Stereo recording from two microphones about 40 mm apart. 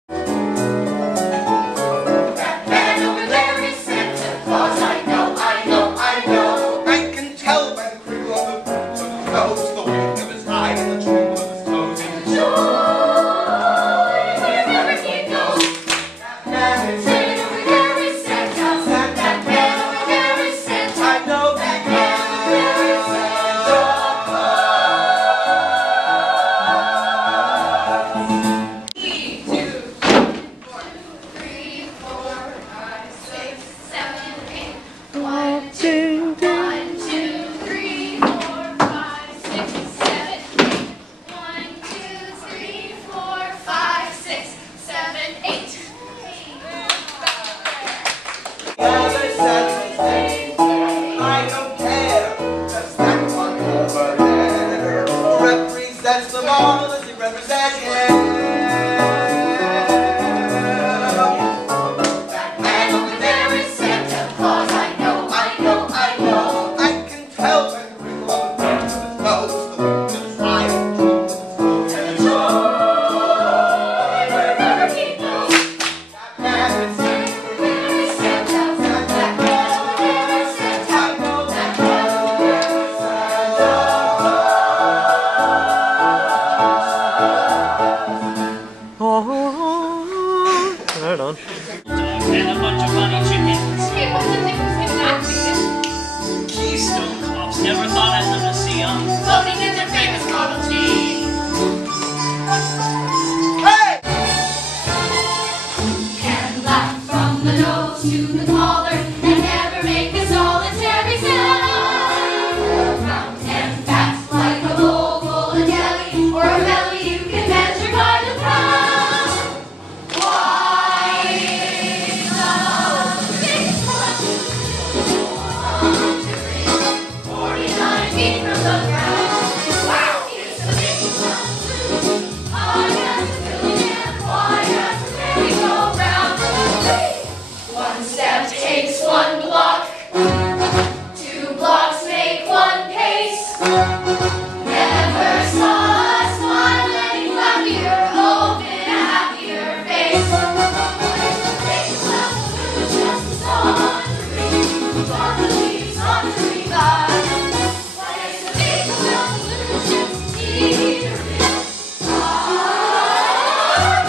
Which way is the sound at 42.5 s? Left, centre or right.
Centre.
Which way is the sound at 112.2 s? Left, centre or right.
Right.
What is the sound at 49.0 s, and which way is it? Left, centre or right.
Music, centre.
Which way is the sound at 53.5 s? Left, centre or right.
Centre.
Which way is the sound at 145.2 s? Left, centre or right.
Centre.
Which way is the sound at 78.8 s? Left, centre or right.
Right.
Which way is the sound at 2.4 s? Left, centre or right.
Centre.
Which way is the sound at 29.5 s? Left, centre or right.
Centre.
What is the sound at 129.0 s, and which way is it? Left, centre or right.
Music, centre.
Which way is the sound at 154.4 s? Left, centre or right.
Right.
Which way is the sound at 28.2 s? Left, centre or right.
Right.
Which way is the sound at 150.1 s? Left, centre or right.
Right.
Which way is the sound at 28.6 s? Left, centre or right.
Centre.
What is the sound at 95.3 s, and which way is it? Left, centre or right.
Music, right.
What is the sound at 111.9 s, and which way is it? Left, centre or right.
Music, right.